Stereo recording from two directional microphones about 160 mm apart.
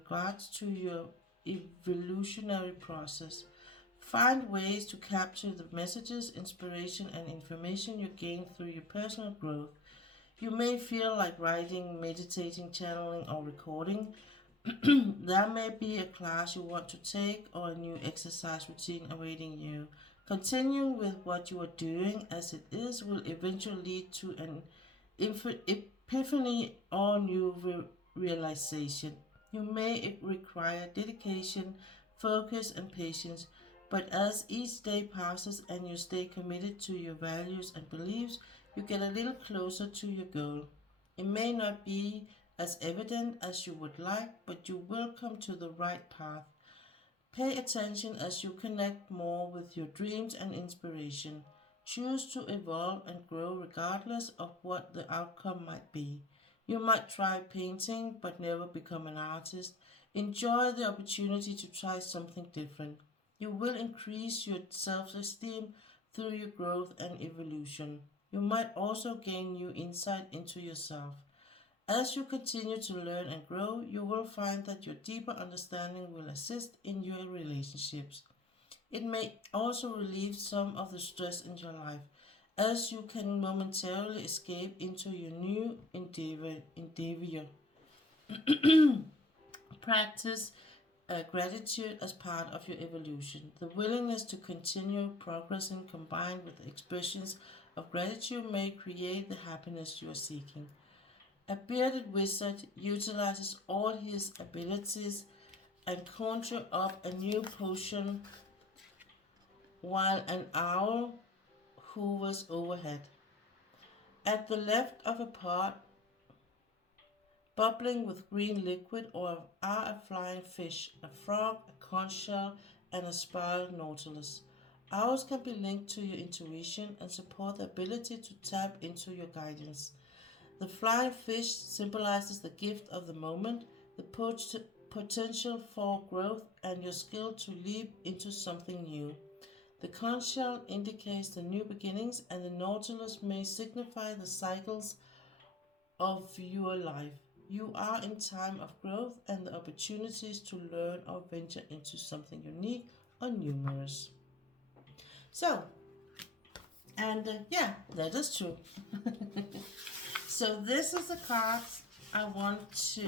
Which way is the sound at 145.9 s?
40° left (ahead or behind).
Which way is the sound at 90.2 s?
35° left (ahead or behind).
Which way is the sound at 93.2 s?
35° left (ahead or behind).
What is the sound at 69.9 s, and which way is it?
Speech, 35° left (ahead or behind).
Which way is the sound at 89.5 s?
35° left (ahead or behind).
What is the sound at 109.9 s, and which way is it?
Speech, 40° left (ahead or behind).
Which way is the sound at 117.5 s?
40° left (ahead or behind).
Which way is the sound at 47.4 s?
35° left (ahead or behind).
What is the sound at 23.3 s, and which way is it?
Speech, 35° left (ahead or behind).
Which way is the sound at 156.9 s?
45° left (ahead or behind).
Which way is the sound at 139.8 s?
40° left (ahead or behind).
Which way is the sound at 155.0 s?
40° left (ahead or behind).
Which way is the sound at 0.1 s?
35° left (ahead or behind).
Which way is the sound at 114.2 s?
40° left (ahead or behind).